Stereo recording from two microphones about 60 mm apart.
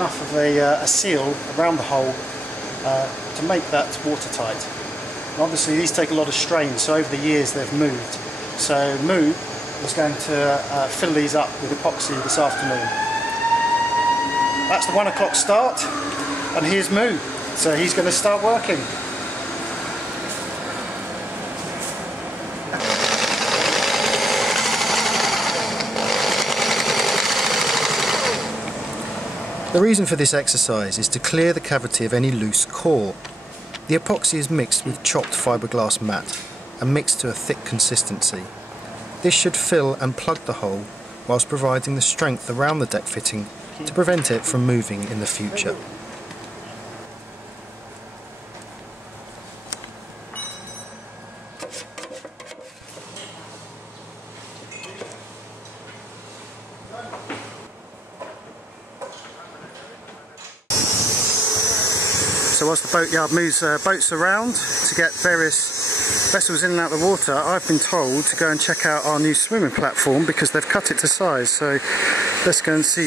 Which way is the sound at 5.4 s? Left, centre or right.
Centre.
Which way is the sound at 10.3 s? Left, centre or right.
Centre.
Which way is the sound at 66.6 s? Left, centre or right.
Left.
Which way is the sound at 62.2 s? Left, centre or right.
Centre.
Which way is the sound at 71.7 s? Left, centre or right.
Left.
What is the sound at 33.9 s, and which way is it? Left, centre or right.
Speech, centre.